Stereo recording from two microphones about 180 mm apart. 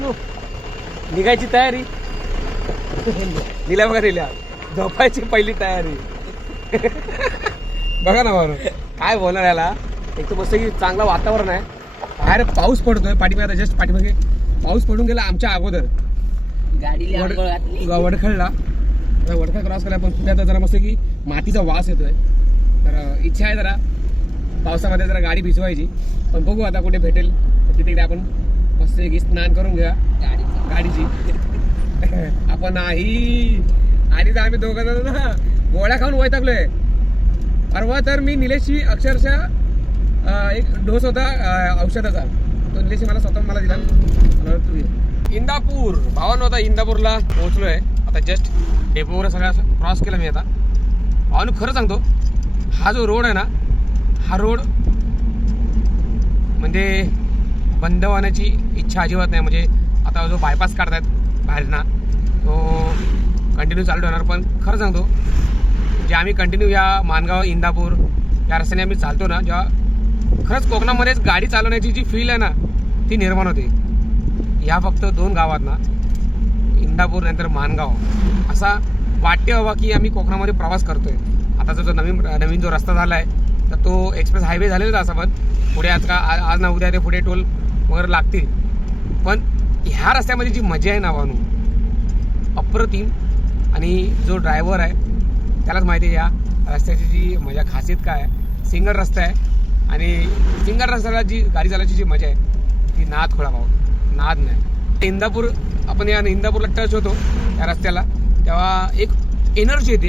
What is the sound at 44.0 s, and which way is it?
Vehicle, centre (ahead or behind).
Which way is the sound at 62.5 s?
Centre (ahead or behind).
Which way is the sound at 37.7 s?
Centre (ahead or behind).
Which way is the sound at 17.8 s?
15° right (ahead or behind).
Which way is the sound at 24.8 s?
Centre (ahead or behind).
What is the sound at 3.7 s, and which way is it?
A man's voice, centre (ahead or behind).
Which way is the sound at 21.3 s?
35° left (ahead or behind).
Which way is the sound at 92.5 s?
5° right (ahead or behind).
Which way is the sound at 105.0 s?
Centre (ahead or behind).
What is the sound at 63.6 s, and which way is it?
A man's voice, centre (ahead or behind).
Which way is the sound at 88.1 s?
5° right (ahead or behind).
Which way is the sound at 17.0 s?
Centre (ahead or behind).